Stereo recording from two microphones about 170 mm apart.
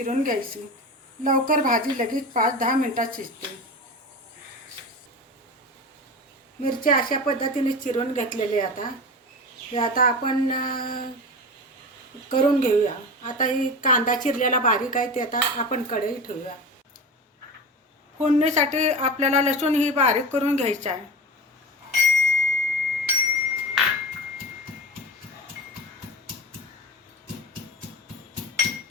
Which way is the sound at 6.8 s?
55° left (ahead or behind).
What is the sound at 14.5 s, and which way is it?
Speech, 50° left (ahead or behind).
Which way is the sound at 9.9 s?
55° left (ahead or behind).